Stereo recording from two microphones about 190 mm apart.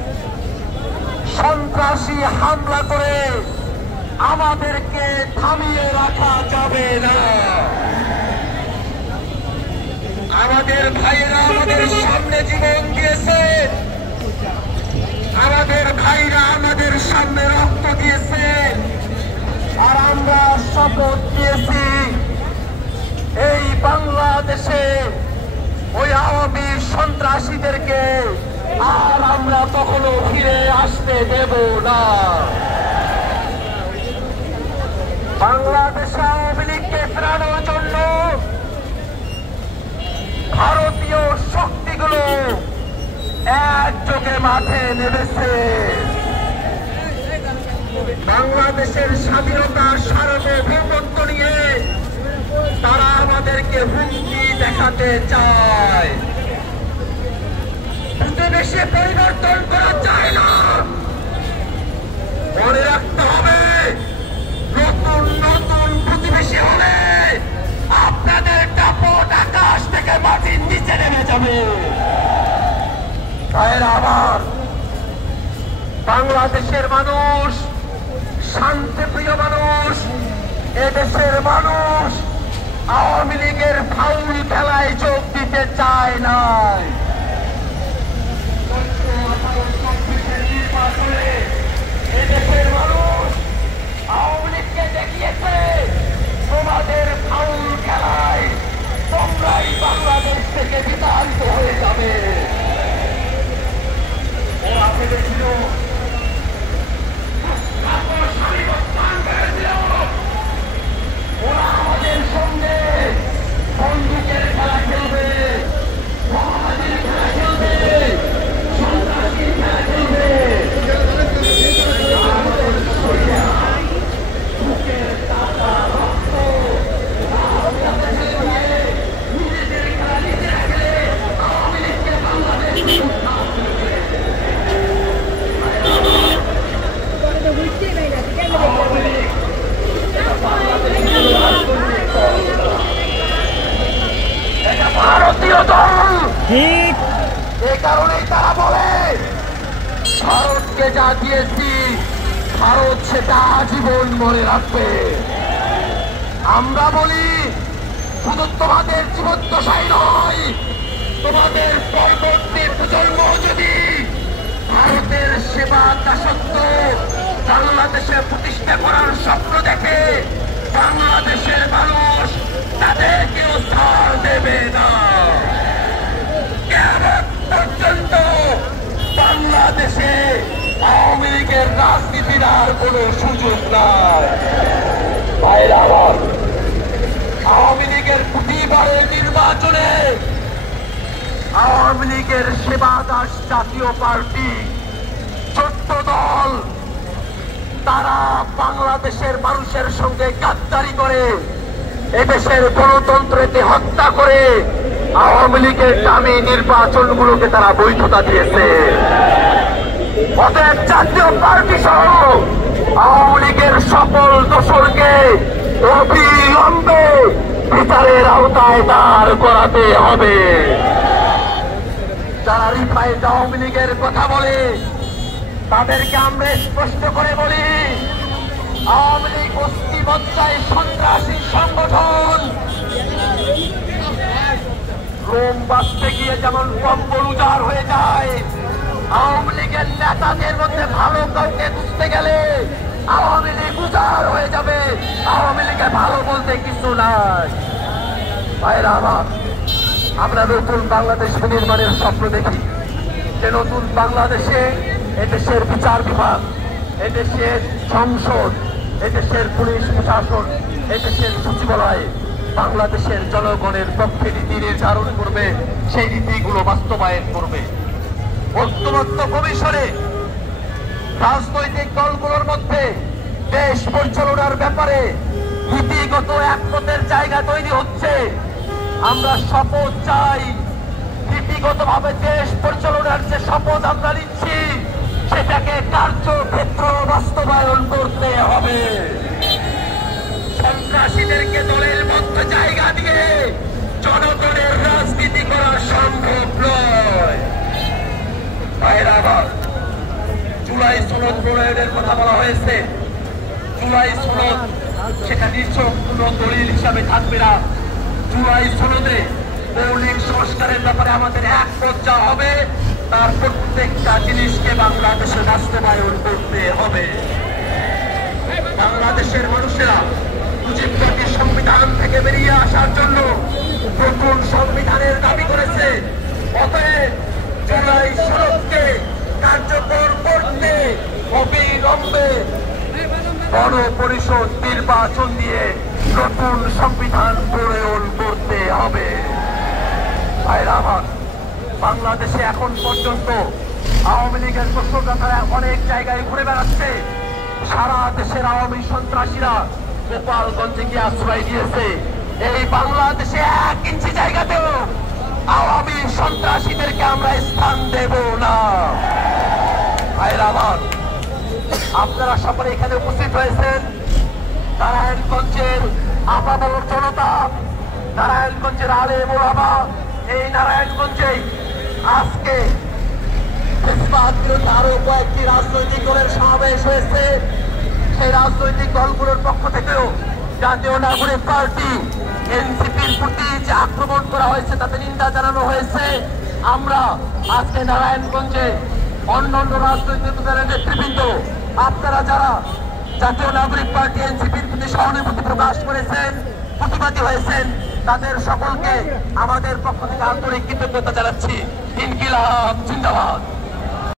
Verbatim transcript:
সন্ত্রাসী হামলা করে আমাদেরকে থামিয়ে রাখা যাবে না। আমাদের ভাইয়েরা আমাদের সামনে জীবন দিয়েছে, আমাদের ভাইরা আমাদের সামনে রক্ত দিয়েছে, আর আমরা শপথ দিয়েছি এই বাংলাদেশে ওই আওয়ামী সন্ত্রাসীদেরকে আর আমরা কখনো ফিরে আসতে দেব না। বাংলাদেশে আওয়ামী লীগকে ফেরানোর জন্য ভারতীয় শক্তিগুলো একযোগে মাঠে নেমেছে। বাংলাদেশের স্বাধীনতা সার্বভৌমত্ব নিয়ে তারা আমাদেরকে হুমকি দেখাতে চায়। প্রতিবেশী পরিবর্তন করা যায় না। মনে রাখতে হবে, নতুন নতুন প্রতিবেশী হলে আপনাদের দাপট আকাশ থেকে মাটির নিচে নেমে যাবে। আবার বাংলাদেশের মানুষ শান্তিপ্রিয় মানুষ, এদেশের মানুষ আওয়ামী লীগের ফাউল খেলায় যোগ দিতে চায় না। এদেশের মানুষ আওয়ামী লীগকে দেখিয়েছে তোমাদের ফাউল খেলায় তোমরাই বাংলাদেশ থেকে বিতাড়িত হয়ে যাবে। ওরা ভেবেছিল ওরা আমাদের সঙ্গে বন্দুকের খেলা খেলবে, মহামারীর খেলা খেলবে, সন্ত্রাসীর খেলা খেলবে। নিজেদের খেলা নিজে রাখলে আওয়ামী লীগকে বাংলাদেশ ভারতীয় দল। ঠিক এ কারণেই তারা বলে ভারতকে যা দিয়েছি ভারত সেটা আজীবন মনে রাখবে। আমরা বলি শুধু তোমাদের জীবদ্দশাই নয়, তোমাদের পরবর্তী প্রজন্ম যদি ভারতের সেবা দাসত্ব বাংলাদেশে প্রতিষ্ঠা করার স্বপ্ন দেখে, বাংলাদেশের মানুষ তাদেরকেও ছাড় দেবে না। কিয়ামত পর্যন্ত বাংলাদেশে আওয়ামী লীগের রাজনীতির আর কোনো সুযোগ নাই। আওয়ামী লীগের প্রতিবারের নির্বাচনে আওয়ামী লীগের সেবা দাস জাতীয় পার্টি ছোট্ট দল, তারা বাংলাদেশের মানুষের সঙ্গে গাদ্দারি করে এদেশের গণতন্ত্রকে হত্যা করে আওয়ামী লীগের দামি নির্বাচনগুলোকে তারা বৈধতা দিয়েছে। অতএব জাতীয় পার্টি সহ আওয়ামী লীগের সকল দোষরকে অবিলম্বে বিচারের আওতায় দাঁড় করাতে হবে। যারা রিফাইন্ড আওয়ামী লীগের কথা বলে তাদেরকে আমরা স্পষ্ট করে বলি, আওয়ামী লীগ অস্থিমজ্জায় সন্ত্রাসী সংগঠন। রোম বাঁচতে গিয়ে যেমন কম্বল উজাড় হয়ে যায়, আওয়ামী লীগের নেতাদের মধ্যে ভালো কাউকে খুঁজতে গেলে আওয়ামী লীগ উজাড় হয়ে যাবে। আওয়ামী লীগের ভালো বলতে কিছু নাই। ভাইরা আমার, আমরা নতুন বাংলাদেশ নির্মাণের স্বপ্ন দেখি, যে নতুন বাংলাদেশে এদেশের বিচার বিভাগ, এদেশের সংসদ, এদেশের পুলিশ প্রশাসন, এদেশের সচিবালয় বাংলাদেশের জনগণের পক্ষে নীতি নির্ধারণ করবে, সেই নীতিগুলো বাস্তবায়ন করবে। ঐক্যমত্য কমিশনে রাজনৈতিক দলগুলোর মধ্যে দেশ পরিচালনার ব্যাপারে নীতিগত একমতের জায়গা তৈরি হচ্ছে। আমরা শপথ চাই, নীতিগতভাবে দেশ পরিচালনার যে শপথ আমরা নিচ্ছি সেটাকে কার্যক্ষেত্র বাস্তবায়ন করতে হবে। সন্ত্রাসীদেরকে দলের মধ্যে জায়গা দিয়ে জনগণের রাজনীতি করা সম্ভব নয়। জুলাই সনদ প্রণয়নের কথা বলা হয়েছে। জুলাই সনদ সেটা নিছক কোন দলিল হিসাবে থাকবে না। জুলাই সনদে মৌলিক সংস্কারের ব্যাপারে আমাদের এক পর্যায়ে হবে, তার প্রত্যেকটা জিনিসকে বাংলাদেশে বাস্তবায়ন করতে হবে। বাংলাদেশের মানুষেরা মুজিববাদী সংবিধান থেকে বেরিয়ে আসার জন্য নতুন সংবিধানের দাবি করেছে। অতএব জুলাই সনদকে কার্যকর করতে অবিলম্বে গণপরিষদ নির্বাচন দিয়ে নতুন সংবিধান প্রণয়ন করতে হবে। বাংলাদেশে এখন পর্যন্ত আওয়ামী লীগের দোসররা অনেক জায়গায় ঘুরে বেড়াচ্ছে। সারা দেশের আওয়ামী সন্ত্রাসীরা গোপালগঞ্জে গিয়ে আশ্রয় দিয়েছে। এই বাংলাদেশে এক ইঞ্চি জায়গাতেও আওয়ামী সন্ত্রাসীদেরকে আমরা স্থান দেব না। ভাইরাবাদ, আপনারা সকলে এখানে উপস্থিত হয়েছেন। নারায়ণগঞ্জের আপামর জনতা, নারায়ণগঞ্জের আলেম ওলামা, এই নারায়ণগঞ্জেই আজকে আরো কয়েকটি রাজনৈতিক দলের সমাবেশ হয়েছে। সেই রাজনৈতিক দলগুলোর পক্ষ থেকেও জাতীয় নাগরিক পার্টি এনসিপির প্রতি যে আক্রমণ করা হয়েছে তাতে নিন্দা জানানো হয়েছে। আমরা আজকে নারায়ণগঞ্জে অন্যান্য রাজনৈতিক দলের নেতৃবৃন্দ, আপনারা যারা জাতীয় নাগরিক পার্টি এনসিপির প্রতি সহানুভূতি প্রকাশ করেছেন, প্রতিবাদী হয়েছেন, তাদের সকলকে আমাদের পক্ষ থেকে আন্তরিক কৃতজ্ঞতা জানাচ্ছি। ইনকিলাব জিন্দাবাদ।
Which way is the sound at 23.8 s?
5° left (ahead or behind).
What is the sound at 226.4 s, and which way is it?
A man's voice, 15° left (ahead or behind).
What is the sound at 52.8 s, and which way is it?
Vehicle, 85° left.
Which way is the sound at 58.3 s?
60° left (ahead or behind).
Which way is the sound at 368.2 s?
10° left (ahead or behind).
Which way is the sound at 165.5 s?
60° left (ahead or behind).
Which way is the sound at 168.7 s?
70° left (ahead or behind).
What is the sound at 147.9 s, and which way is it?
Speech, 20° left (ahead or behind).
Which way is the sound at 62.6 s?
85° left.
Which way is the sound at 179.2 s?
45° left (ahead or behind).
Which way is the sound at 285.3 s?
Centre (ahead or behind).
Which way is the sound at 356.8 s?
Centre (ahead or behind).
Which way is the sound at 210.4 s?
10° right (ahead or behind).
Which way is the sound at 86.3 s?
10° right (ahead or behind).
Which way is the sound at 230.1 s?
30° left (ahead or behind).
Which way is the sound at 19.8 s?
45° left (ahead or behind).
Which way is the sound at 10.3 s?
70° left (ahead or behind).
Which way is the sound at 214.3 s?
10° right (ahead or behind).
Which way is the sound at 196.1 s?
Centre (ahead or behind).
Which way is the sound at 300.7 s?
65° left (ahead or behind).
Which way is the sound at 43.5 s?
10° left (ahead or behind).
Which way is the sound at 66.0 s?
65° left (ahead or behind).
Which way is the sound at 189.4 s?
30° left (ahead or behind).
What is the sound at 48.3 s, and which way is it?
Speech, 70° left (ahead or behind).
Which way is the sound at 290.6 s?
70° left (ahead or behind).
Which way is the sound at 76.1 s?
5° left (ahead or behind).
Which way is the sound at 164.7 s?
55° left (ahead or behind).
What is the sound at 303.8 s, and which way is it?
Speech, 60° left (ahead or behind).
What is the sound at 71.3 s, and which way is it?
A man's voice, 35° left (ahead or behind).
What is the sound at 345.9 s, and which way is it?
Speech, 10° right (ahead or behind).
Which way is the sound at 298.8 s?
65° left (ahead or behind).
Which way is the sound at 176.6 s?
65° left (ahead or behind).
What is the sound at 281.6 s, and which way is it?
Speech, centre (ahead or behind).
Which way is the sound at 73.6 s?
20° left (ahead or behind).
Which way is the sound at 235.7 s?
10° left (ahead or behind).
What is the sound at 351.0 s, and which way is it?
Speech, 5° right (ahead or behind).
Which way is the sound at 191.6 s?
20° left (ahead or behind).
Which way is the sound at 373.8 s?
30° left (ahead or behind).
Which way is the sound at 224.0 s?
5° left (ahead or behind).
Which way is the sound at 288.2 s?
30° left (ahead or behind).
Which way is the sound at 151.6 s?
30° left (ahead or behind).